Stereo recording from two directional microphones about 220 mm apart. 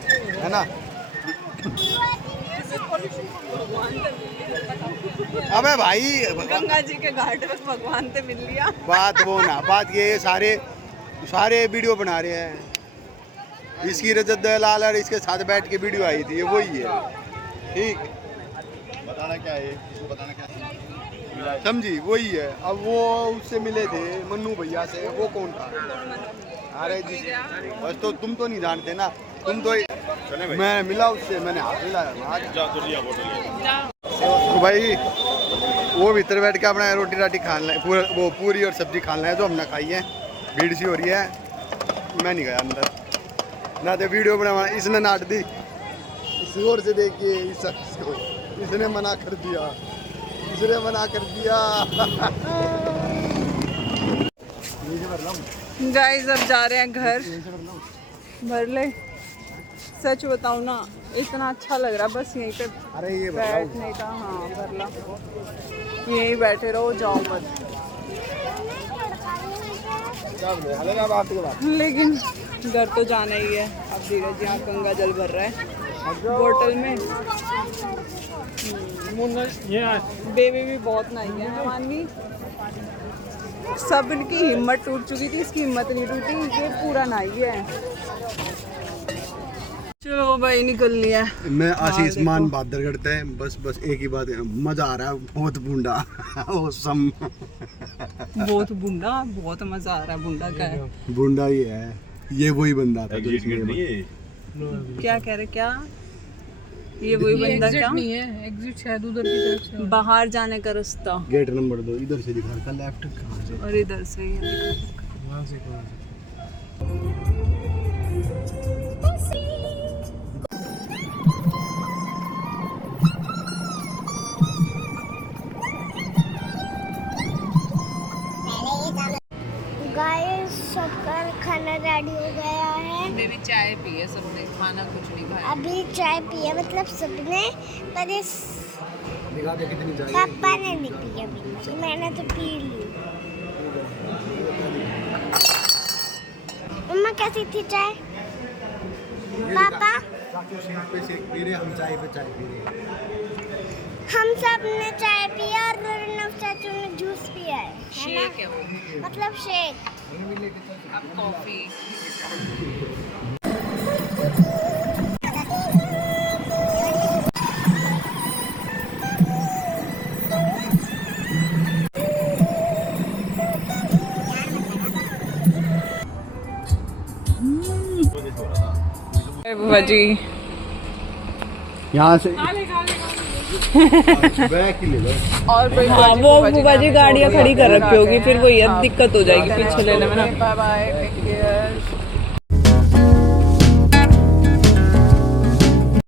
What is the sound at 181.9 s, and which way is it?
Speech, 20° right (ahead or behind).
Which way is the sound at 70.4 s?
25° right (ahead or behind).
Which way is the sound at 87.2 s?
15° left (ahead or behind).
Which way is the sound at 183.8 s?
10° right (ahead or behind).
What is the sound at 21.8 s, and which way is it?
Speech, 5° right (ahead or behind).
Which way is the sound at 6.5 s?
15° right (ahead or behind).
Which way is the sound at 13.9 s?
20° left (ahead or behind).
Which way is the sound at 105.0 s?
15° right (ahead or behind).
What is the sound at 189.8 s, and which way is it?
A man's voice, 20° left (ahead or behind).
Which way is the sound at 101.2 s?
15° left (ahead or behind).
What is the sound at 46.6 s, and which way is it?
Speech, 20° left (ahead or behind).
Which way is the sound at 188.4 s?
35° left (ahead or behind).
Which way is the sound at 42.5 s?
40° left (ahead or behind).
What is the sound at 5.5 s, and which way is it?
Speech, 15° left (ahead or behind).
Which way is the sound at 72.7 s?
25° left (ahead or behind).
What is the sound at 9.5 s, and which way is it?
Speech, 10° left (ahead or behind).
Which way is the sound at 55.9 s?
15° left (ahead or behind).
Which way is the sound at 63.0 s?
10° right (ahead or behind).